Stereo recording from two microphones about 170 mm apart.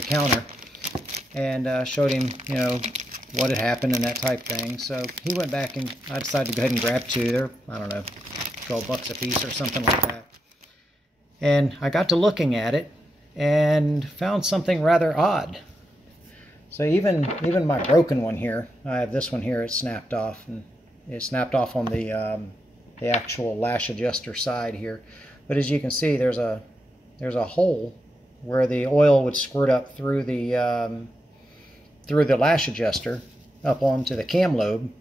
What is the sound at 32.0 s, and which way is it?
Speech, 5° left (ahead or behind).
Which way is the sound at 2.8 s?
45° right (ahead or behind).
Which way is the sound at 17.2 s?
45° left (ahead or behind).